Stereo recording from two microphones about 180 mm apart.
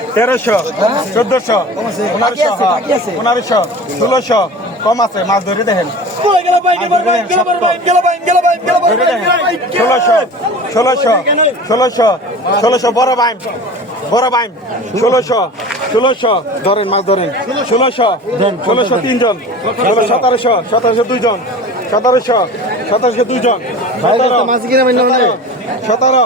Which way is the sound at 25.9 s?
40° left (ahead or behind).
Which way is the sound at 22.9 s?
35° left (ahead or behind).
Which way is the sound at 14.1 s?
20° left (ahead or behind).